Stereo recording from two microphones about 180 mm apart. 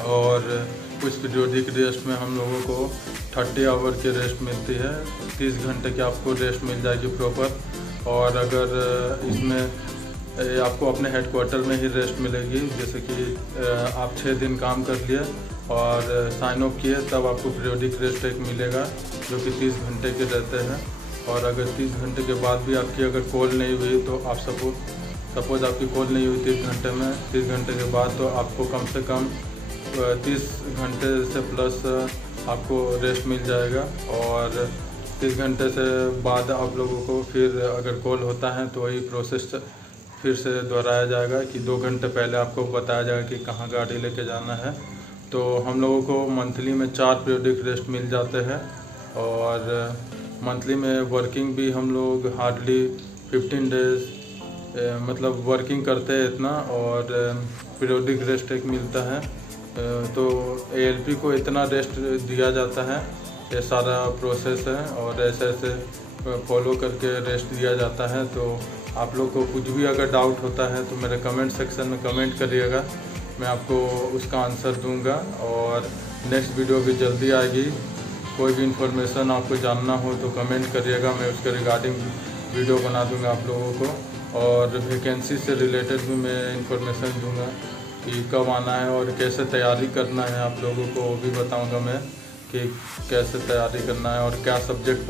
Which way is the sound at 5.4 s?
5° left (ahead or behind).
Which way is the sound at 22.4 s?
5° left (ahead or behind).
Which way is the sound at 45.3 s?
5° left (ahead or behind).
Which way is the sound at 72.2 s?
5° left (ahead or behind).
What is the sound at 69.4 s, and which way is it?
Speech, 5° left (ahead or behind).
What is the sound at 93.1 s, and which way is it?
Speech, 5° left (ahead or behind).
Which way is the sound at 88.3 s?
5° left (ahead or behind).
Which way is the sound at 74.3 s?
5° left (ahead or behind).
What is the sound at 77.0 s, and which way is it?
Speech, 5° left (ahead or behind).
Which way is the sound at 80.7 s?
5° left (ahead or behind).